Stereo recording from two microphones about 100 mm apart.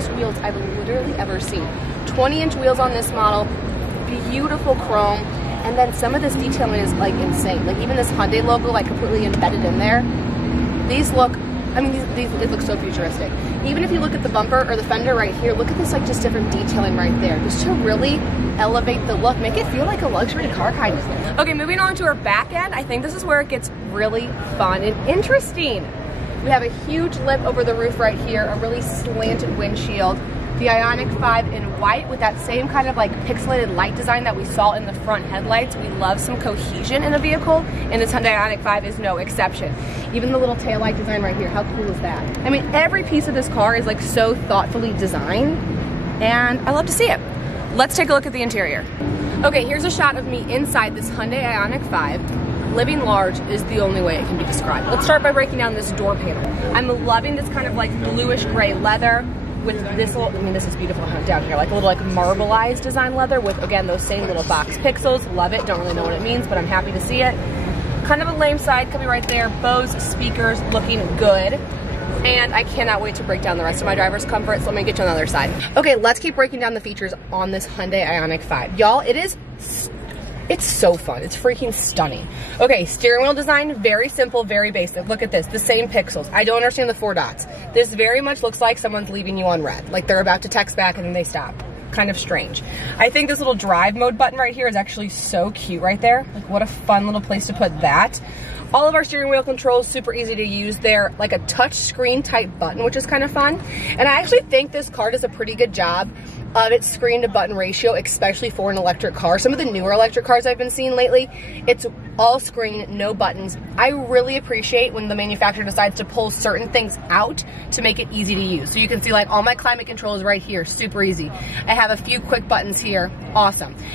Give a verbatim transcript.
Wheels I've literally ever seen. twenty inch wheels on this model, beautiful chrome, and then some of this detailing is like insane. Like even this Hyundai logo like completely embedded in there. These look, I mean, these, these it looks so futuristic. Even if you look at the bumper or the fender right here, look at this like just different detailing right there, just to really elevate the look, make it feel like a luxury car kind of. Okay, moving on to our back end, I think this is where it gets really fun and interesting. We have a huge lip over the roof right here, a really slanted windshield. The Ioniq five in white with that same kind of like pixelated light design that we saw in the front headlights. We love some cohesion in a vehicle, and this Hyundai Ioniq five is no exception. Even the little taillight design right here, how cool is that? I mean, every piece of this car is like so thoughtfully designed, and I love to see it. Let's take a look at the interior. Okay, here's a shot of me inside this Hyundai Ioniq five. Living large is the only way it can be described. Let's start by breaking down this door panel. I'm loving this kind of like bluish gray leather with this little, I mean this is beautiful down here, like a little like marbleized design leather with, again, those same little box pixels. Love it, don't really know what it means, but I'm happy to see it. Kind of a lame side coming right there, Bose speakers looking good. And I cannot wait to break down the rest of my driver's comfort, so let me get you on the other side. Okay, let's keep breaking down the features on this Hyundai Ioniq five. Y'all, it is It's so fun. It's freaking stunning. Okay, steering wheel design, very simple, very basic. Look at this, the same pixels. I don't understand the four dots. This very much looks like someone's leaving you on red, like they're about to text back and then they stop. Kind of strange. I think this little drive mode button right here is actually so cute right there. Like what a fun little place to put that. All of our steering wheel controls, super easy to use. They're like a touch screen type button, which is kind of fun. And I actually think this car does a pretty good job of its screen to button ratio, especially for an electric car. Some of the newer electric cars I've been seeing lately, it's all screen, no buttons. I really appreciate when the manufacturer decides to pull certain things out to make it easy to use. So you can see like all my climate control is right here, super easy. I have a few quick buttons here, awesome.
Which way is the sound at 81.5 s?
15° right (ahead or behind).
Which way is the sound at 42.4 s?
15° right (ahead or behind).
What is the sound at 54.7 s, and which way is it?
Speech, 15° left (ahead or behind).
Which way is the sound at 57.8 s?
20° right (ahead or behind).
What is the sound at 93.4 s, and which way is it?
Speech, 20° left (ahead or behind).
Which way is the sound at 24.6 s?
5° right (ahead or behind).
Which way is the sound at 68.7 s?
20° right (ahead or behind).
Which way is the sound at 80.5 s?
20° left (ahead or behind).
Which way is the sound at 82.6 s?
15° right (ahead or behind).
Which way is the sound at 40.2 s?
15° left (ahead or behind).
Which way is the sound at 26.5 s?
5° left (ahead or behind).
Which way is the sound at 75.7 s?
10° left (ahead or behind).